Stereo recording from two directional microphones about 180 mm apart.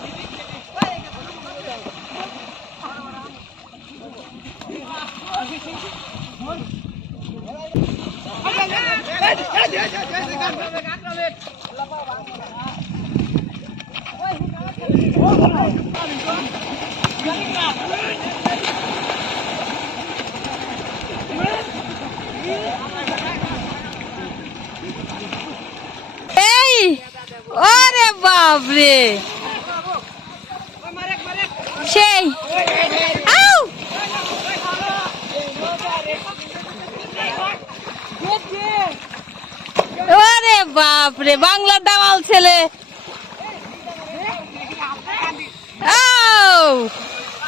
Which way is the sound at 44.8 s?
15° right (ahead or behind).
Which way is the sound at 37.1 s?
5° left (ahead or behind).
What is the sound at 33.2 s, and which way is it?
Vehicle, centre (ahead or behind).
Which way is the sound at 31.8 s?
Centre (ahead or behind).